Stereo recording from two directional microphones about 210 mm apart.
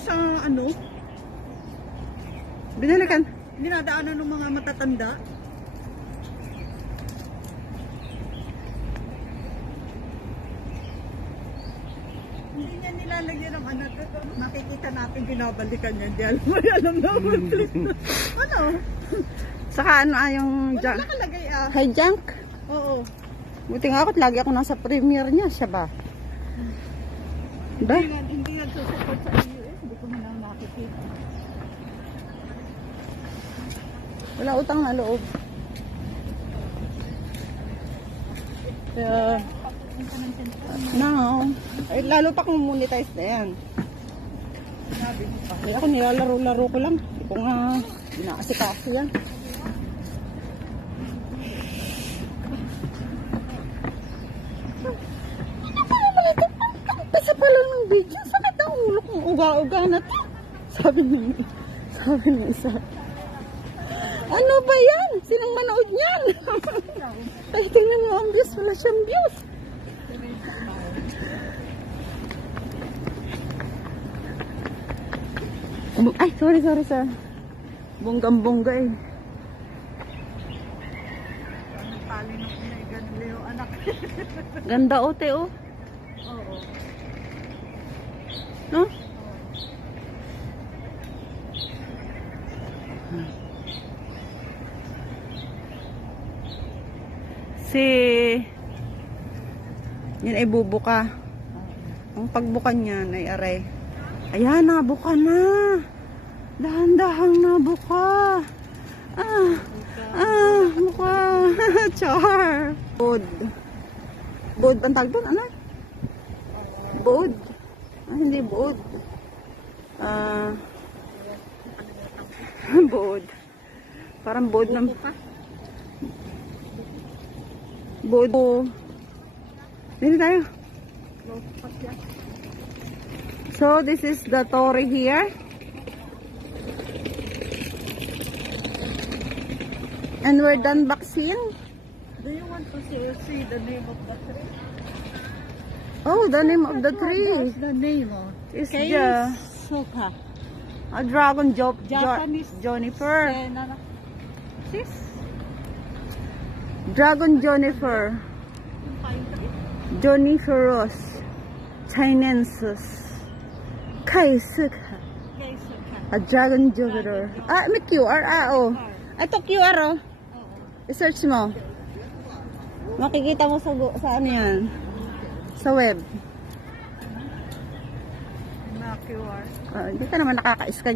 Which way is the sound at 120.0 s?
15° left (ahead or behind).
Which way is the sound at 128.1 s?
10° left (ahead or behind).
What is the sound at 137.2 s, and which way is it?
Sewing machine, 50° right (ahead or behind).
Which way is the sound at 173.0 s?
30° right (ahead or behind).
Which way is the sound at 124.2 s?
15° left (ahead or behind).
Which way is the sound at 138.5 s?
20° right (ahead or behind).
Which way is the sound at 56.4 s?
25° right (ahead or behind).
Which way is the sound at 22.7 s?
60° left (ahead or behind).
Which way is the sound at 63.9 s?
20° right (ahead or behind).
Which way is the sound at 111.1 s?
10° left (ahead or behind).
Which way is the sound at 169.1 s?
25° right (ahead or behind).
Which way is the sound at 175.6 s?
20° right (ahead or behind).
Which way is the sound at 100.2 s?
10° left (ahead or behind).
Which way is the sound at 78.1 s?
20° right (ahead or behind).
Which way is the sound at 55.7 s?
25° right (ahead or behind).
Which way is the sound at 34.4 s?
20° right (ahead or behind).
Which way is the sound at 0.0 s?
50° left (ahead or behind).